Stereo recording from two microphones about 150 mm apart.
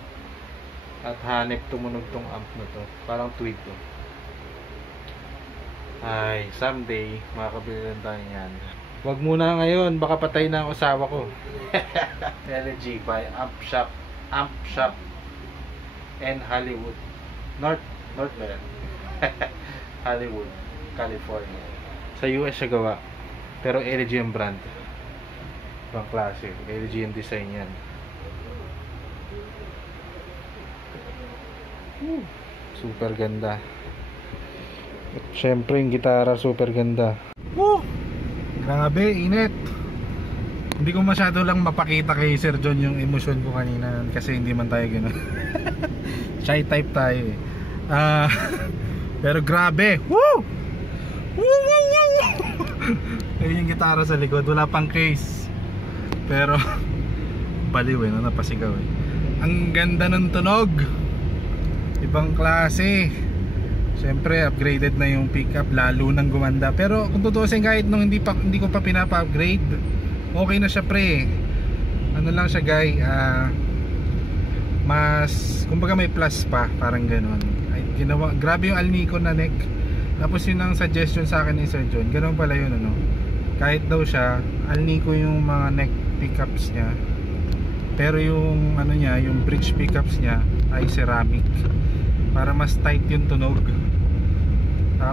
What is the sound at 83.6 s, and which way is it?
Speech, 10° left (ahead or behind).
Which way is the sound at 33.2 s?
35° left (ahead or behind).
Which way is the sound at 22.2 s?
5° left (ahead or behind).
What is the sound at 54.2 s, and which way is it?
Speech, 15° left (ahead or behind).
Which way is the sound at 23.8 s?
10° left (ahead or behind).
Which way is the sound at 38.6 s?
10° left (ahead or behind).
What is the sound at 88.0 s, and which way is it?
Speech, centre (ahead or behind).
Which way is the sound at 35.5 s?
50° left (ahead or behind).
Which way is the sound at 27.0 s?
5° left (ahead or behind).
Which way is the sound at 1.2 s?
10° left (ahead or behind).